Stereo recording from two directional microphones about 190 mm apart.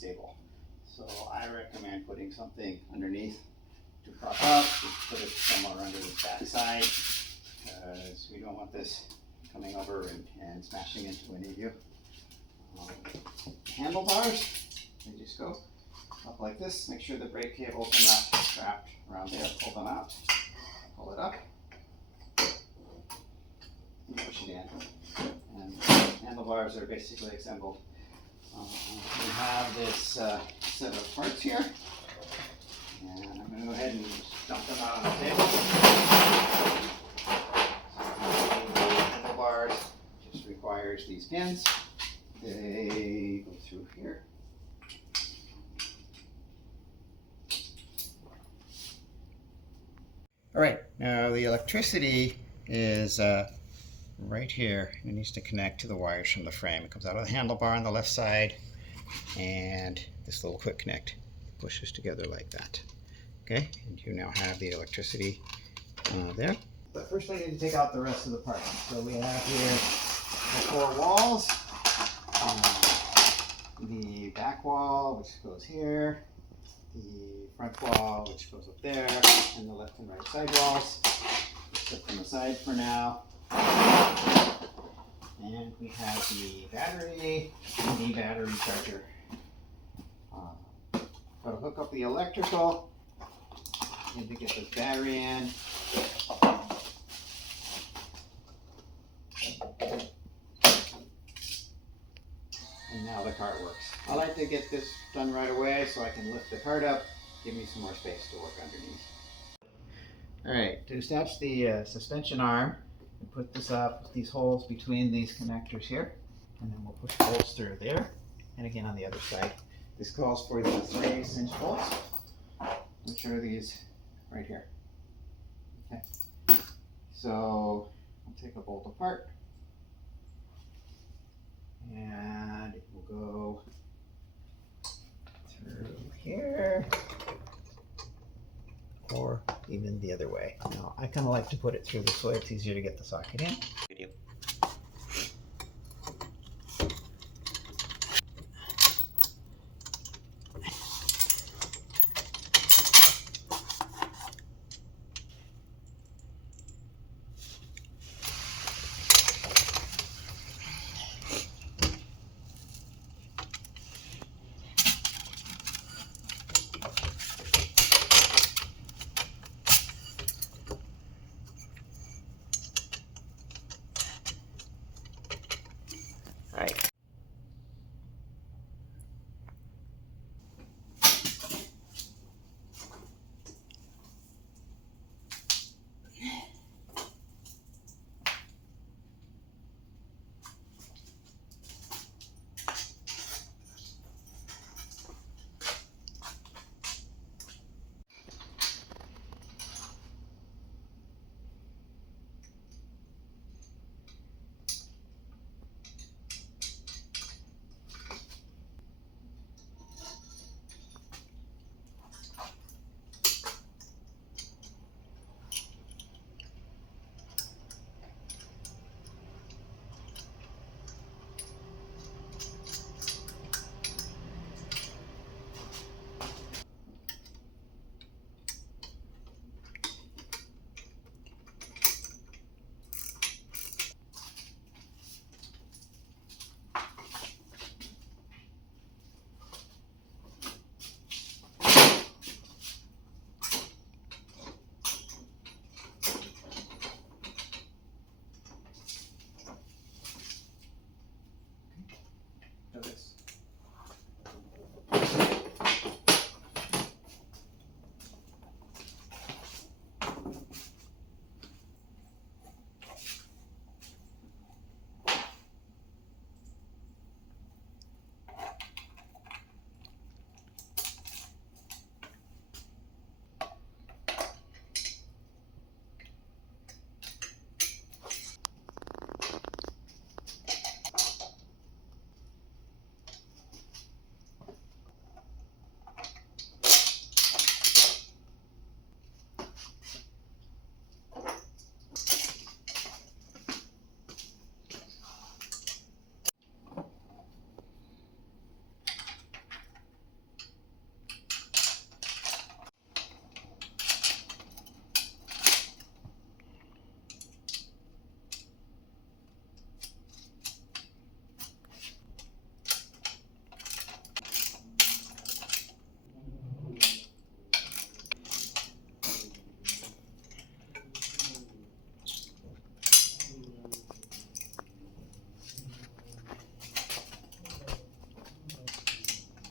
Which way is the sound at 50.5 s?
60° left (ahead or behind).